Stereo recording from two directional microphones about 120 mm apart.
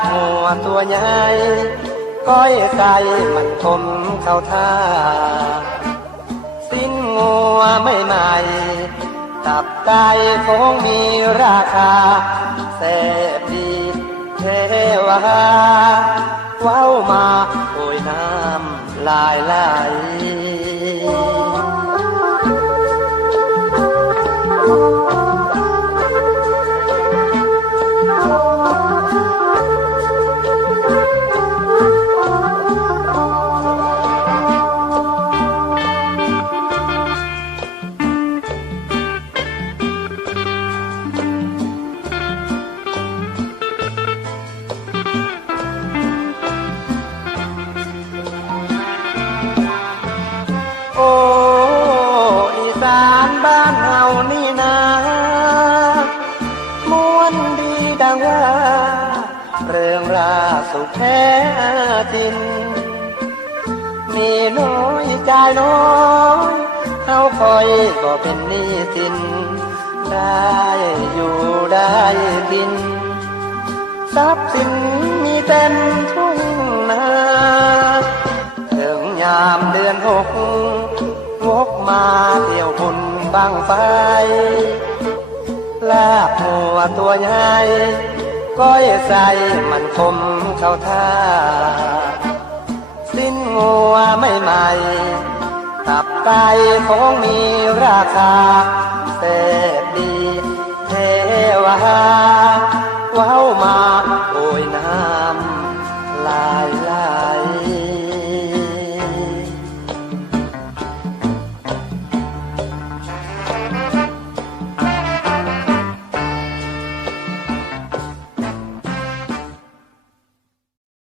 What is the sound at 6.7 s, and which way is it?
Music, 40° right (ahead or behind).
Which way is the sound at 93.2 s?
35° right (ahead or behind).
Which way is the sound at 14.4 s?
40° right (ahead or behind).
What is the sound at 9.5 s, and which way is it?
Music, 40° right (ahead or behind).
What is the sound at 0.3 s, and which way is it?
Music, 40° right (ahead or behind).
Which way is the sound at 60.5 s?
40° right (ahead or behind).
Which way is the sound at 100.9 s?
35° right (ahead or behind).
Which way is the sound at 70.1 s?
40° right (ahead or behind).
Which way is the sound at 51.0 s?
40° right (ahead or behind).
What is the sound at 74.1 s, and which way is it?
Music, 40° right (ahead or behind).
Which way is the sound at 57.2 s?
40° right (ahead or behind).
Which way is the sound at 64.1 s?
40° right (ahead or behind).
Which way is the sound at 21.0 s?
40° right (ahead or behind).